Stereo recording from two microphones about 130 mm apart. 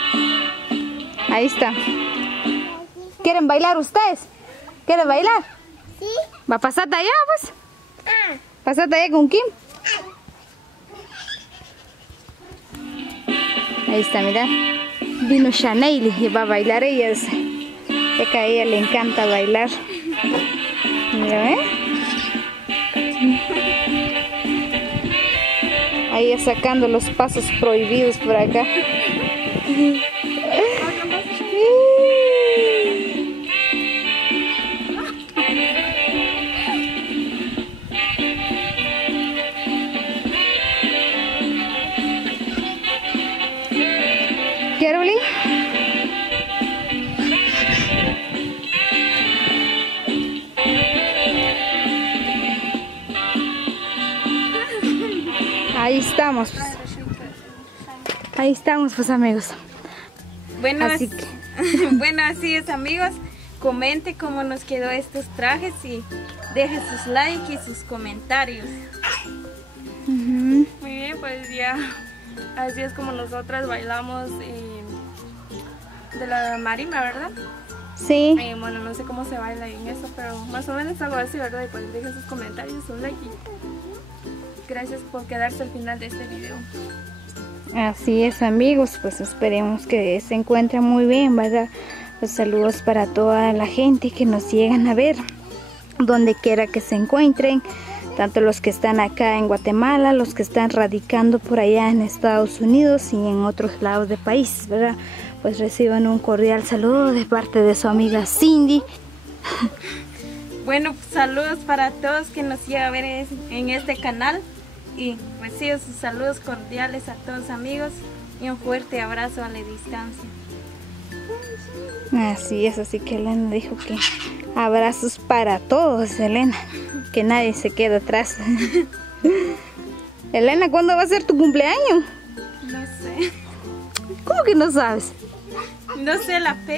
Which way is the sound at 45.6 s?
45° right (ahead or behind).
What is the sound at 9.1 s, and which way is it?
A woman's voice, 10° left (ahead or behind).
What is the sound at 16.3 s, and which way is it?
Speech, centre (ahead or behind).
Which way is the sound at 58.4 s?
10° right (ahead or behind).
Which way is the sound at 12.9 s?
45° right (ahead or behind).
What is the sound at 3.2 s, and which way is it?
A woman's voice, 15° left (ahead or behind).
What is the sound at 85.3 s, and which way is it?
Speech, 10° left (ahead or behind).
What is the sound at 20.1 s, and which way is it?
Music, 45° right (ahead or behind).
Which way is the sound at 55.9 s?
40° right (ahead or behind).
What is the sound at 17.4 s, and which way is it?
Music, 50° right (ahead or behind).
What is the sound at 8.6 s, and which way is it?
Speech, 10° right (ahead or behind).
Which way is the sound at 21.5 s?
50° right (ahead or behind).